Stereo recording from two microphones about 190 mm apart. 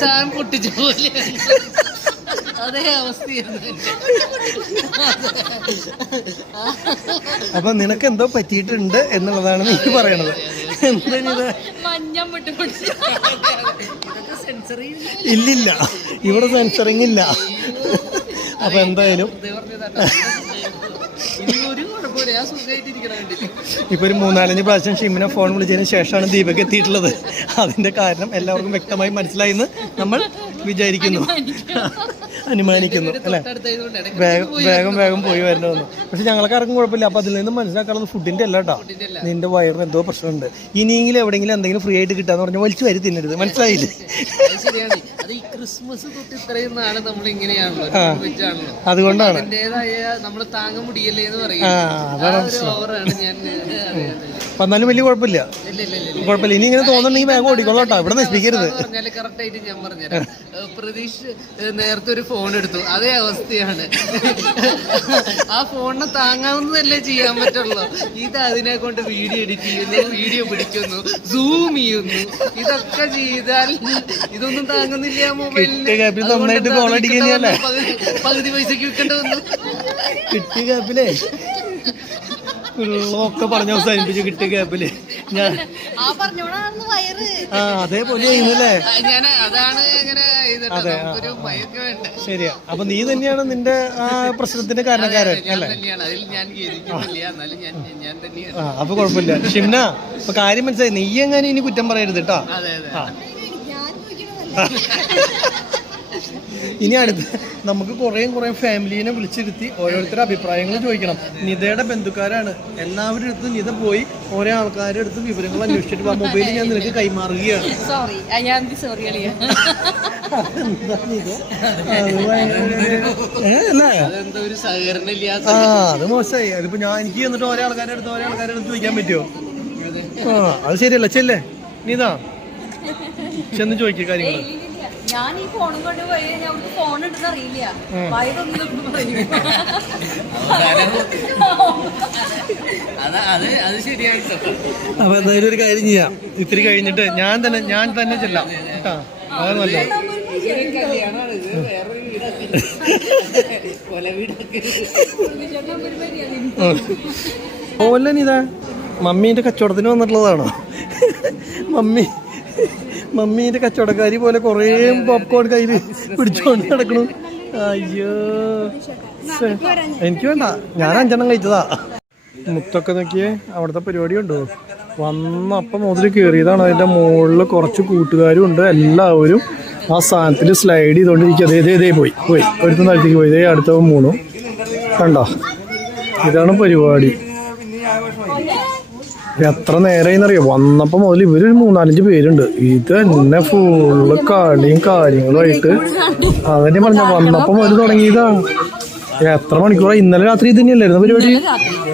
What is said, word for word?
താൻ പൊട്ടിച്ച പോലെ അതേ അവസ്ഥയാണ്. അപ്പൊ നിനക്ക് എന്തോ പറ്റിയിട്ടുണ്ട് എന്നുള്ളതാണ് നീ പറയണത്. എന്താണിത്? ഇല്ലില്ല, ഇവിടെ സെൻസറിങ് ഇല്ല. അപ്പൊ എന്തായാലും ഇപ്പൊ ഒരു മൂന്നാലഞ്ച് പ്രാവശ്യം ഷിമിനെ ഫോൺ വിളിച്ചതിന് ശേഷമാണ് ദീപക് എത്തിയിട്ടുള്ളത്. അതിന്റെ കാരണം എല്ലാവർക്കും വ്യക്തമായി മനസ്സിലായി എന്ന് നമ്മൾ വിചാരിക്കുന്നു, അനുമാനിക്കുന്നു അല്ലെ. വേഗം വേഗം വേഗം പോയി വരണമെന്ന്. പക്ഷെ ഞങ്ങൾക്ക് ആർക്കും കുഴപ്പമില്ല. അപ്പൊ അതിൽ നിന്ന് മനസ്സിലാക്കാനുള്ളത് ഫുഡിന്റെ അല്ല കേട്ടോ, നിന്റെ വയറിന് എന്തോ പ്രശ്നമുണ്ട്. ഇനിയെങ്കിലും എവിടെയെങ്കിലും എന്തെങ്കിലും ഫ്രീ ആയിട്ട് കിട്ടാന്ന് പറഞ്ഞാൽ വലിച്ചു വരി തിന്നരുത്, മനസ്സിലായില്ലേ? ക്രിസ്മസ് തൊട്ട് ഇത്രയും നാളെ നമ്മൾ ഇങ്ങനെയാണല്ലോ, അതുകൊണ്ടാണ് നമ്മൾ താങ്ങാൻ മുടിയല്ലേ എന്ന് പറയും. അപ്പൊ എന്നാലും വലിയ കുഴപ്പമില്ല, കുഴപ്പമില്ല. ഇനി ഇങ്ങനെ തോന്നുന്നുണ്ടെങ്കിൽ വേഗം ഓടിക്കോളൂ കേട്ടോ, ഇവിടെ നശിപ്പിക്കരുത്. കറക്റ്റ് ആയിട്ട് ഞാൻ പറഞ്ഞുതരാം. പ്രതീഷ് നേരത്തെ ഒരു ഫോൺ എടുത്തു, അതേ അവസ്ഥയാണ്. ആ ഫോണിനെ താങ്ങാവുന്നതല്ലേ ചെയ്യാൻ പറ്റുള്ളൂ. ഇത് അതിനെ കൊണ്ട് വീഡിയോ എഡിറ്റ് ചെയ്യുന്നു, വീഡിയോ പിടിക്കുന്നു, സൂം ചെയ്യുന്നു, ഇതൊക്കെ ചെയ്താൽ ഇതൊന്നും താങ്ങുന്നില്ല മൊബൈലിന്. പകുതി പൈസക്ക് വിൽക്കേണ്ടി വന്നു. കിട്ടിയ ക്യാപ്പിലേ ഒക്കെ പറഞ്ഞ അവസാനിപ്പിച്ചു. കിട്ടിയ ക്യാപ്പില് ഞാൻ ആ അതേപോലെ ചെയ്യുന്നല്ലേ. അതെ ശരിയാ. അപ്പൊ നീ തന്നെയാണ് നിന്റെ ആ പ്രശ്നത്തിന്റെ കാരണക്കാരൻ അല്ലേ? ആ അപ്പൊ കുഴപ്പമില്ല ഷിംന. അപ്പൊ കാര്യം മനസ്സിലായി. നീ എങ്ങനെ ഇനി കുറ്റം പറയരുത് കേട്ടോ. ഇനി അടുത്ത് നമുക്ക് കുറേ കുറേ ഫാമിലീനെ വിളിച്ചിരുത്തി ഓരോരുത്തരുടെ അഭിപ്രായങ്ങൾ ചോദിക്കണം. നിതയുടെ ബന്ധുക്കാരാണ്, എല്ലാവരുടെ അടുത്ത് നിത പോയി ഓരോ ആൾക്കാരുടെ അടുത്ത് വിവരങ്ങൾ അന്വേഷിച്ചിട്ട് ആ മൊബൈൽ ഞാൻ നിനക്ക് കൈമാറുകയാണ്. ആ അത് മോശമായി. അതിപ്പോ ഞാൻ എനിക്ക് എന്നിട്ട് ഓരോ ആൾക്കാരുടെ അടുത്ത് ഓരോ ആൾക്കാരുടെ അടുത്ത് ചോദിക്കാൻ പറ്റുമോ? ആ അത് ശരിയല്ല. ചെല്ലേ നീതാ ചെന്ന് ചോദിക്കുക കാര്യങ്ങൾ. ഞാൻ ഈ ഫോണും കൊണ്ട് പോയി ഞങ്ങൾക്ക് ഫോൺ ഉണ്ടെന്ന് അറിയില്ല. അപ്പൊ എന്തായാലും ഒരു കാര്യം ചെയ്യാം, ഇത്തിരി കഴിഞ്ഞിട്ട് ഞാൻ തന്നെ ഞാൻ തന്നെ ചെല്ലാം കേട്ടാ. അത് നല്ല ഓല്ല. ഇതാ മമ്മീന്റെ കച്ചവടത്തിന് വന്നിട്ടുള്ളതാണോ? മമ്മി മമ്മീന്റെ കച്ചവടക്കാരി പോലെ കൊറേ പോപ്കോൺ കയ്യിൽ പിടിച്ചോണ്ട് നടക്കണു. അയ്യോ എനിക്ക് വേണ്ട, ഞാൻ അഞ്ചെണ്ണം കഴിച്ചതാ. മുത്തൊക്കെ നോക്കിയേ, അവിടുത്തെ പരിപാടി ഉണ്ടോ? വന്നപ്പം മുതൽ കയറിയതാണ്. അതിന്റെ മുകളിൽ കുറച്ച് കൂട്ടുകാരും ഉണ്ട്. എല്ലാവരും ആ സ്ഥാനത്തിൽ സ്ലൈഡ് ചെയ്തോണ്ടിരിക്കുക. അതേ ഇതേ പോയി പോയി ഒരുത്തും താഴത്തേക്ക് പോയി. ഇതേ അടുത്ത മൂന്നും കണ്ടോ? ഇതാണ് പരിപാടി. എത്ര നേരമായിന്നറിയോ? വന്നപ്പോൾ മുതൽ ഇവരൊരു മൂന്നാലഞ്ച് പേരുണ്ട്. ഇത് തന്നെ ഫുള്ള് കളിയും കാര്യങ്ങളുമായിട്ട്. അതന്നെ പറഞ്ഞ വന്നപ്പോൾ മുതൽ തുടങ്ങിയതാ. എത്ര മണിക്കൂറായി? ഇന്നലെ രാത്രി ഇത് തന്നെയല്ലായിരുന്നു പരിപാടി.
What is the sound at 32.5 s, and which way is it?
Speech, 30° left (ahead or behind).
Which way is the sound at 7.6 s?
20° left (ahead or behind).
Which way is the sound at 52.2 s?
10° left (ahead or behind).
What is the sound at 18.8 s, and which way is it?
A man's voice, 30° left (ahead or behind).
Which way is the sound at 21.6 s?
10° left (ahead or behind).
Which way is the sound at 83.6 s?
5° left (ahead or behind).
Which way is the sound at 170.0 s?
10° right (ahead or behind).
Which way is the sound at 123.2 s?
40° left (ahead or behind).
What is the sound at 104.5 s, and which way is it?
A man's voice, 5° left (ahead or behind).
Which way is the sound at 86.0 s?
5° left (ahead or behind).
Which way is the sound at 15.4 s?
30° left (ahead or behind).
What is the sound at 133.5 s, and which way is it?
A man's voice, 5° left (ahead or behind).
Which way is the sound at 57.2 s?
25° left (ahead or behind).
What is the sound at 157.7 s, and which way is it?
A man's voice, centre (ahead or behind).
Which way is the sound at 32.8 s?
20° left (ahead or behind).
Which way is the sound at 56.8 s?
5° left (ahead or behind).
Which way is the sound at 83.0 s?
15° right (ahead or behind).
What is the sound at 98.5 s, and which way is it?
A man's voice, 5° left (ahead or behind).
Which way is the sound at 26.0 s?
10° left (ahead or behind).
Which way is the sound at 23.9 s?
20° left (ahead or behind).